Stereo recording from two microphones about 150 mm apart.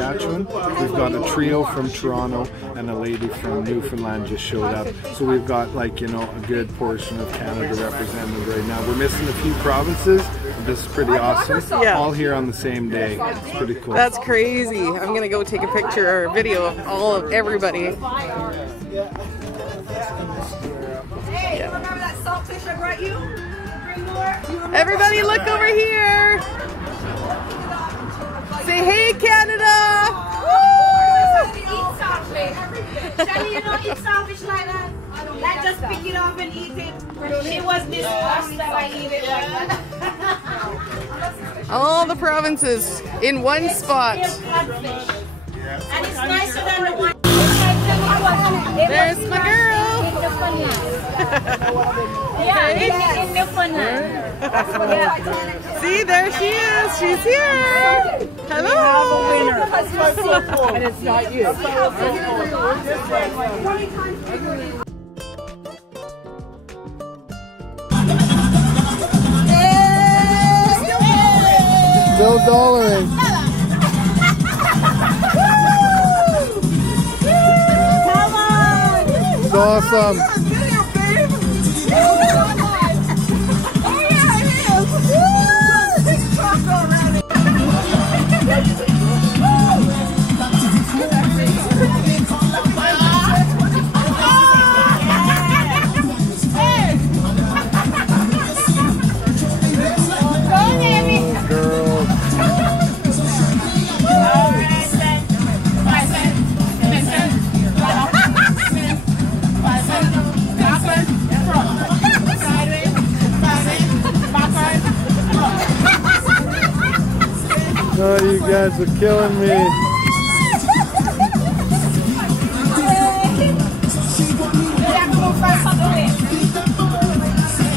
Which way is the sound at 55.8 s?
5° right (ahead or behind).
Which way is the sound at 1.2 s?
10° right (ahead or behind).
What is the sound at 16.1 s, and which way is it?
Speech, centre (ahead or behind).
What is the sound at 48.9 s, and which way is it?
Speech, centre (ahead or behind).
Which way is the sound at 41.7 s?
5° left (ahead or behind).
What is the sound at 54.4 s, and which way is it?
Speech, centre (ahead or behind).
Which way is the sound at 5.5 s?
10° right (ahead or behind).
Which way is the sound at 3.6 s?
Centre (ahead or behind).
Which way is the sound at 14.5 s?
20° left (ahead or behind).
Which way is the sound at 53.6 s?
15° right (ahead or behind).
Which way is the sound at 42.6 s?
Centre (ahead or behind).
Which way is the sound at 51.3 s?
5° right (ahead or behind).